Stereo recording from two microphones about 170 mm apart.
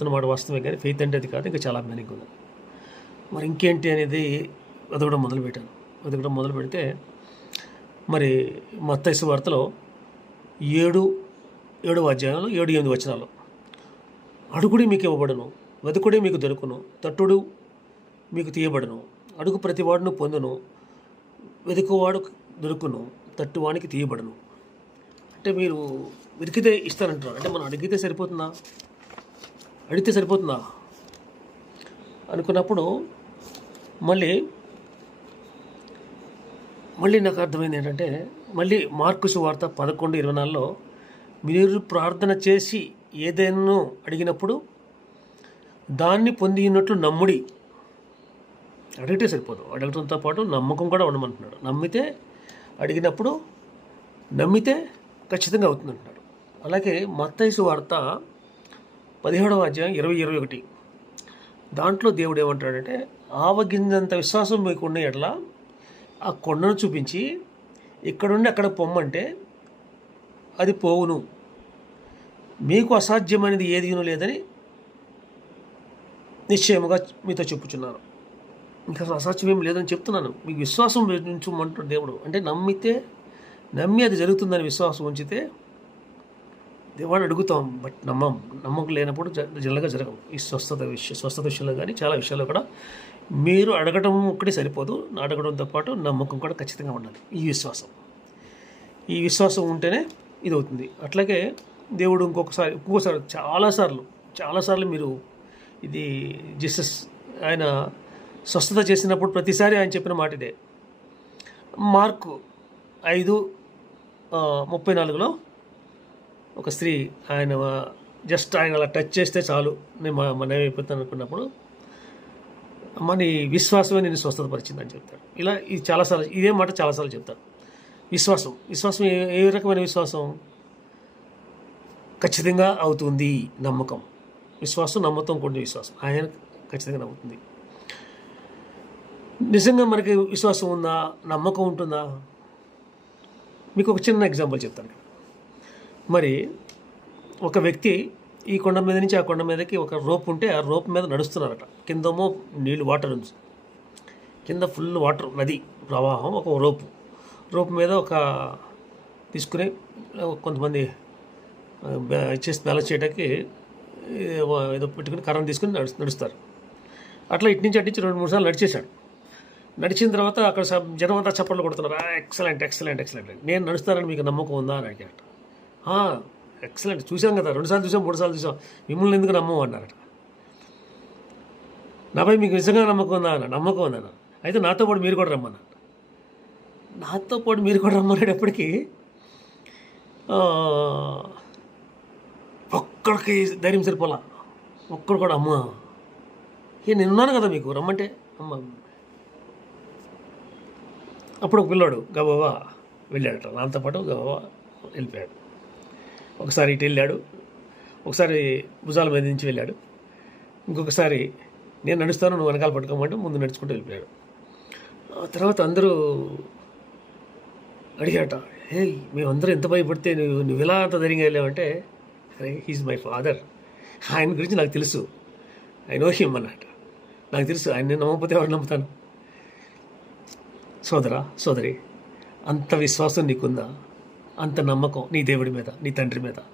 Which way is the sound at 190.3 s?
5° left (ahead or behind).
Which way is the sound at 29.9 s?
5° left (ahead or behind).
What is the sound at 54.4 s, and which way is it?
Speech, 5° left (ahead or behind).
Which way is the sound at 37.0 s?
5° left (ahead or behind).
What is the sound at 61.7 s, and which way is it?
Speech, 10° left (ahead or behind).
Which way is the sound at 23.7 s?
5° left (ahead or behind).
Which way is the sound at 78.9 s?
5° left (ahead or behind).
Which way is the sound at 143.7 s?
5° left (ahead or behind).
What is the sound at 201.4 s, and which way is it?
Speech, 5° left (ahead or behind).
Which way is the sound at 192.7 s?
5° left (ahead or behind).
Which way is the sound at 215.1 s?
10° left (ahead or behind).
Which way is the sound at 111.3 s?
5° left (ahead or behind).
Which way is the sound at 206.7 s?
10° left (ahead or behind).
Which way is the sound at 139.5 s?
Centre (ahead or behind).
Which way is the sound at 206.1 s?
10° left (ahead or behind).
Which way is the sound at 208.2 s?
50° left (ahead or behind).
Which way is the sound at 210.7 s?
5° left (ahead or behind).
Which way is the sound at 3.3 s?
5° left (ahead or behind).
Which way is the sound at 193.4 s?
5° left (ahead or behind).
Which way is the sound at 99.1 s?
Centre (ahead or behind).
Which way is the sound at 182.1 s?
5° left (ahead or behind).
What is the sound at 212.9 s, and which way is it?
Speech, 5° left (ahead or behind).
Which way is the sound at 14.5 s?
5° left (ahead or behind).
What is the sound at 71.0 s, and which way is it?
Speech, 5° left (ahead or behind).